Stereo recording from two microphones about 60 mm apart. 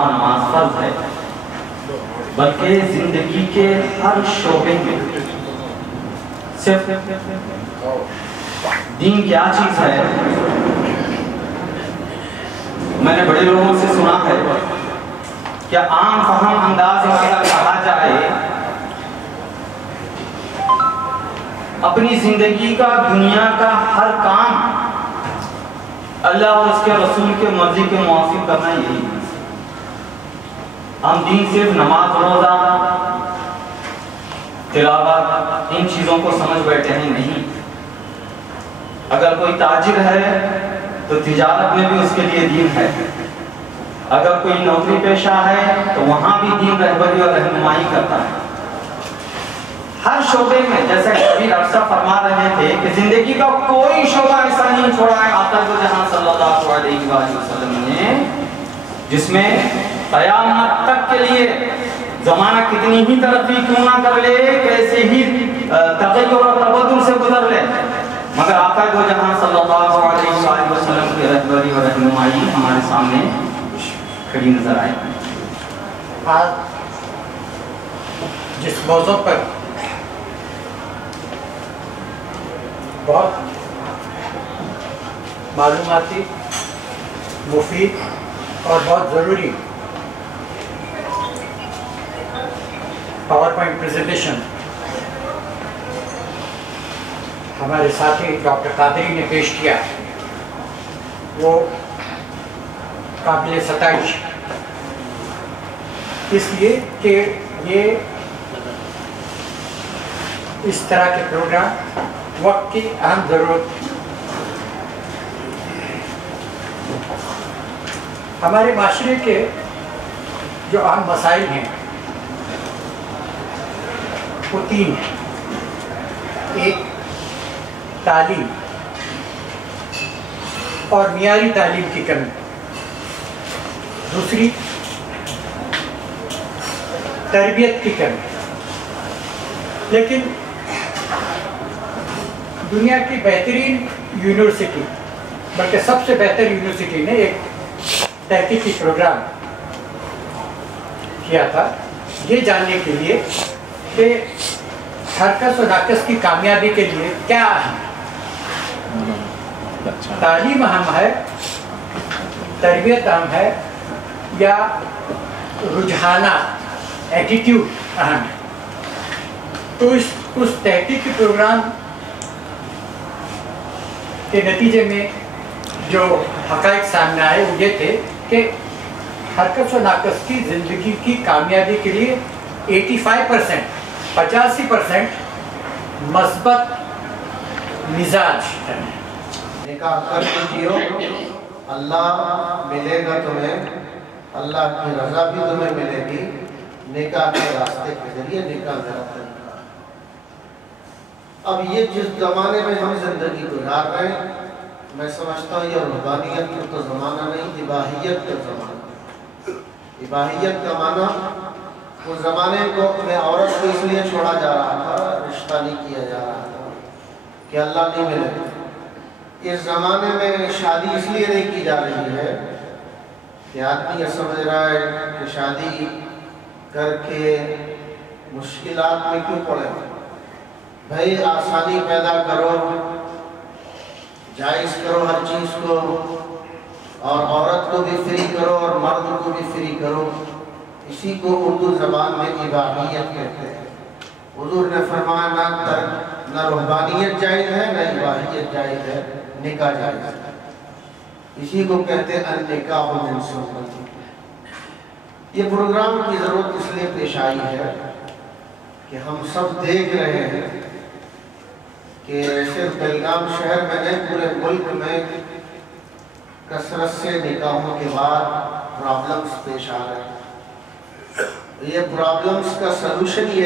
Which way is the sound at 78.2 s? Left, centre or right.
Centre.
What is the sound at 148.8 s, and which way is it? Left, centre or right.
Speech, right.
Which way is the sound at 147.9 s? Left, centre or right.
Centre.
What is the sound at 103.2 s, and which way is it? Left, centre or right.
Speech, right.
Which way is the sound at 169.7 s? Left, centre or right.
Centre.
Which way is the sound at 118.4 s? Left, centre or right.
Right.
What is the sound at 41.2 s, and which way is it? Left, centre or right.
Speech, centre.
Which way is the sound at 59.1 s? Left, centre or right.
Centre.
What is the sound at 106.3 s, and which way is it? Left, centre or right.
Speech, centre.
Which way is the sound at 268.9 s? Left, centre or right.
Centre.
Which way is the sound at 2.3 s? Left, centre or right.
Right.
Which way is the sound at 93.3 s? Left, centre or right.
Right.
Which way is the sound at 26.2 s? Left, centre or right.
Right.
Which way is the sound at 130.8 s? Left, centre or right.
Right.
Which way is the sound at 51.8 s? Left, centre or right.
Right.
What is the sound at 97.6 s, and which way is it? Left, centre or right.
Speech, right.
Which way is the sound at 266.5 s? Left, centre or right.
Centre.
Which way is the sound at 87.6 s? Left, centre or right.
Centre.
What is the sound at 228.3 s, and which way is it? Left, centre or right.
A man's voice, centre.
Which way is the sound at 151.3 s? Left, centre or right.
Right.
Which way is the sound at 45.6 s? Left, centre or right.
Right.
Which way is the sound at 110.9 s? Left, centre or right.
Right.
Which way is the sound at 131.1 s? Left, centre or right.
Centre.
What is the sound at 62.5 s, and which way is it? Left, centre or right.
Speech, right.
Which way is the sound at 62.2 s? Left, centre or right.
Centre.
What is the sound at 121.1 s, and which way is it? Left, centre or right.
Speech, centre.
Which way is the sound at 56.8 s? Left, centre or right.
Right.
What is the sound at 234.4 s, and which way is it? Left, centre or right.
A man's voice, centre.